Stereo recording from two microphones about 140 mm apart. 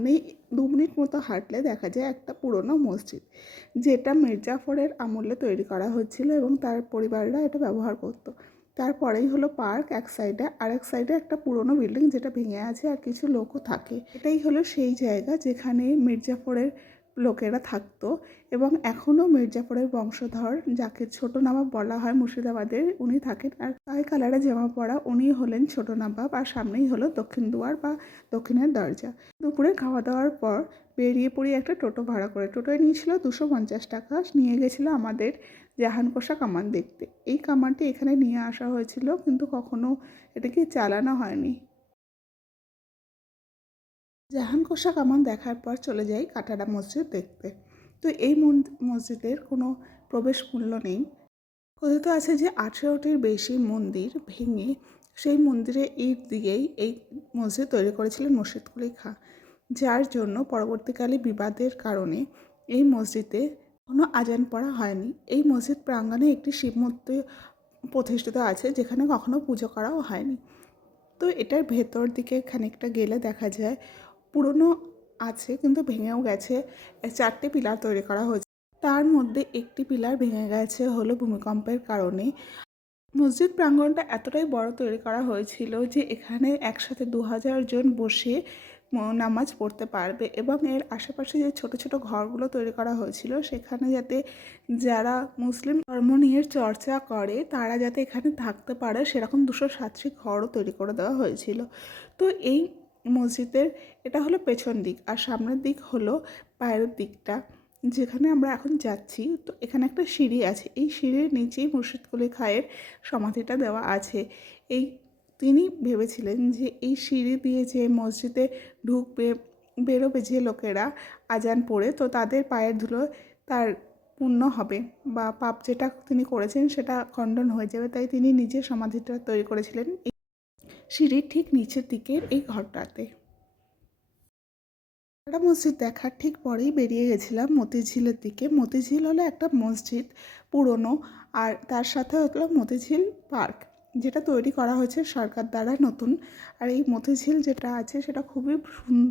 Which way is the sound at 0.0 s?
25° left (ahead or behind).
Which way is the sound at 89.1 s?
20° left (ahead or behind).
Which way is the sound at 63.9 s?
35° left (ahead or behind).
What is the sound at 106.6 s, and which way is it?
Speech, 25° left (ahead or behind).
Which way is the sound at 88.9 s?
5° left (ahead or behind).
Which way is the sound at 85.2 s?
15° left (ahead or behind).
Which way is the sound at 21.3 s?
20° left (ahead or behind).